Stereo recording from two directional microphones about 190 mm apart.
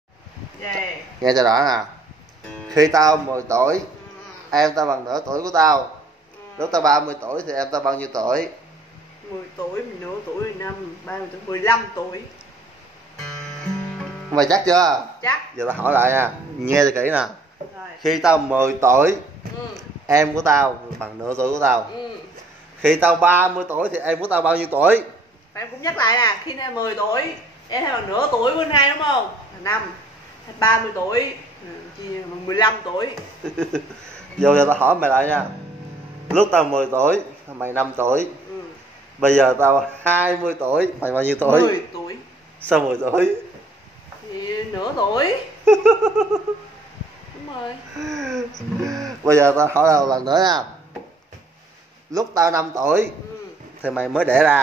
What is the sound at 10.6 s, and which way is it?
A man's voice, 15° left (ahead or behind).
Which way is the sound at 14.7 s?
20° right (ahead or behind).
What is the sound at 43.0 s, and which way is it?
Speech, 10° right (ahead or behind).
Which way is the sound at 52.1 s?
15° right (ahead or behind).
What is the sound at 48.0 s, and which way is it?
Giggle, centre (ahead or behind).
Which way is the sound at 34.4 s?
5° left (ahead or behind).